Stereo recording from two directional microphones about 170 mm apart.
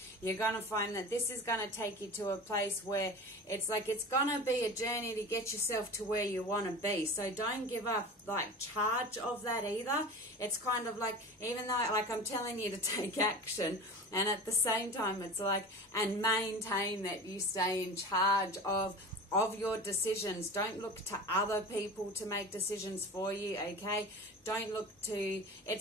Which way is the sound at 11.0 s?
20° left (ahead or behind).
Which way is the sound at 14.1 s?
15° left (ahead or behind).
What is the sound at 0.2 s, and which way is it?
Speech, 15° left (ahead or behind).